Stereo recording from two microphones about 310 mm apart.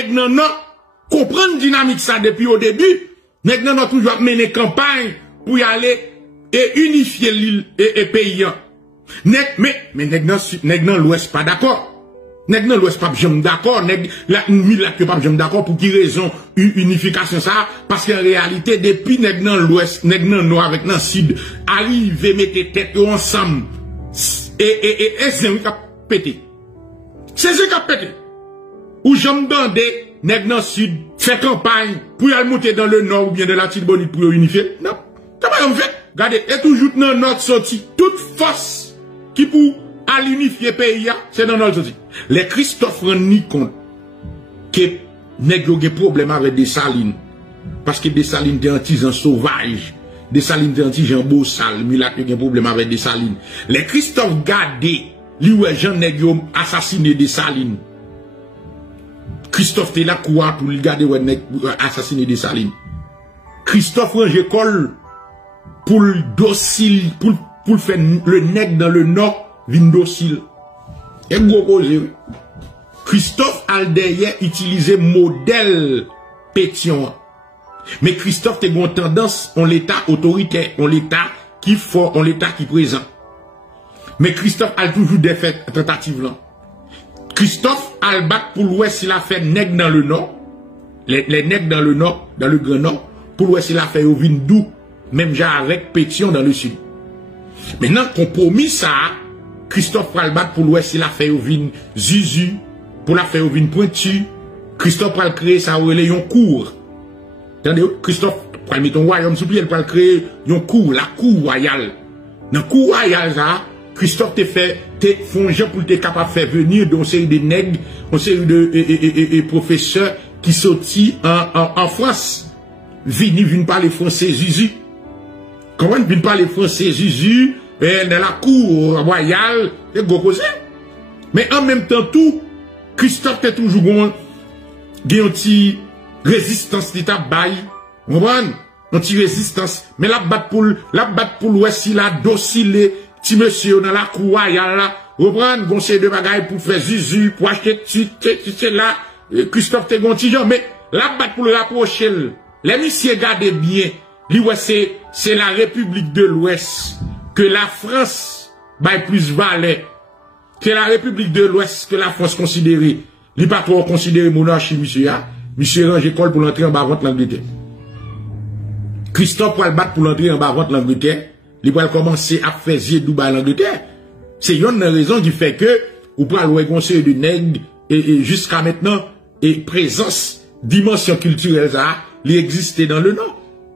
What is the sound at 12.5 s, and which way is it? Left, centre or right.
A man's voice, centre.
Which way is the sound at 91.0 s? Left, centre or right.
Centre.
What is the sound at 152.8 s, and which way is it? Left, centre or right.
Speech, left.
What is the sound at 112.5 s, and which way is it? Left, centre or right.
Speech, centre.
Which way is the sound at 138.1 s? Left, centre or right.
Centre.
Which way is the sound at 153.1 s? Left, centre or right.
Centre.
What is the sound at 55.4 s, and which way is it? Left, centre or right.
Speech, centre.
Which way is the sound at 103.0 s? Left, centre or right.
Centre.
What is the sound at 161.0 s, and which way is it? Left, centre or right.
Speech, centre.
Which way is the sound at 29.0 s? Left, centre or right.
Centre.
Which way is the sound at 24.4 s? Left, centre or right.
Centre.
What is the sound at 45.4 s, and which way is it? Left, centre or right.
A man's voice, centre.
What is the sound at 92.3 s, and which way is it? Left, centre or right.
Speech, centre.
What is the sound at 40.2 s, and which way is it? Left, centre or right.
A man's voice, centre.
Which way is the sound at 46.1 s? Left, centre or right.
Centre.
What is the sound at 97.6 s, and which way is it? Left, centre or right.
Speech, centre.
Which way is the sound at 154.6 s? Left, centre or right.
Centre.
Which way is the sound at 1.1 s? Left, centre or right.
Centre.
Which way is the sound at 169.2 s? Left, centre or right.
Centre.